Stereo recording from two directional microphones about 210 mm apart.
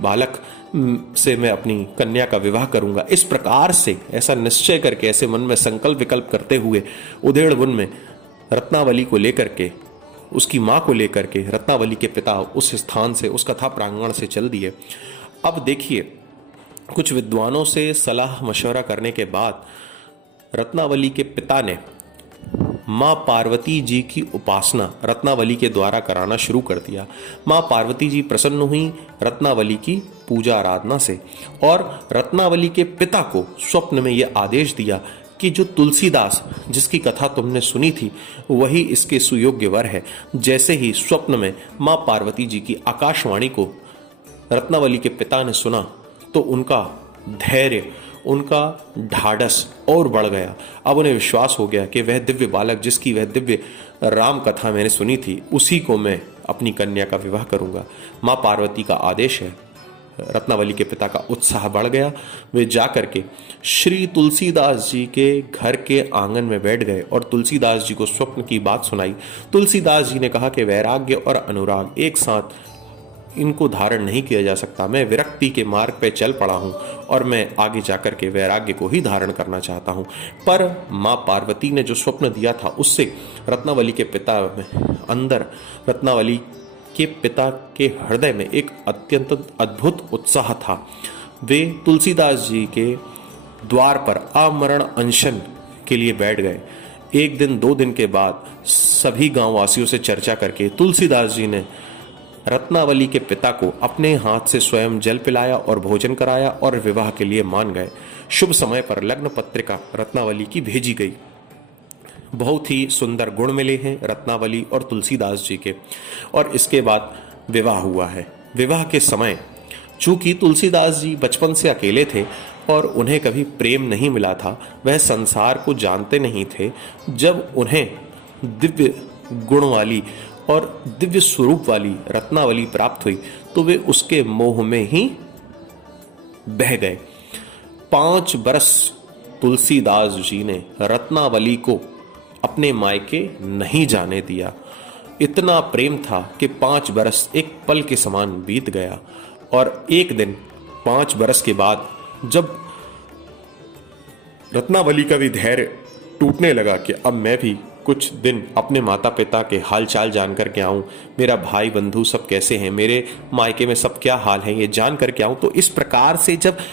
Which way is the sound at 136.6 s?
40° right (ahead or behind).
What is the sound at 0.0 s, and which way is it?
Speech, 35° right (ahead or behind).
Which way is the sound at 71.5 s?
35° right (ahead or behind).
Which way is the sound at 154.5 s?
40° right (ahead or behind).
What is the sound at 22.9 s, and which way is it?
Speech, 35° right (ahead or behind).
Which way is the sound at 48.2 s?
30° right (ahead or behind).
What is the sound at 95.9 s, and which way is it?
A man's voice, 35° right (ahead or behind).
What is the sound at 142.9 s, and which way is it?
Speech, 35° right (ahead or behind).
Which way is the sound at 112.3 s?
40° right (ahead or behind).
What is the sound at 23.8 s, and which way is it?
Speech, 35° right (ahead or behind).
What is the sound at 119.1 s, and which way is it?
Speech, 35° right (ahead or behind).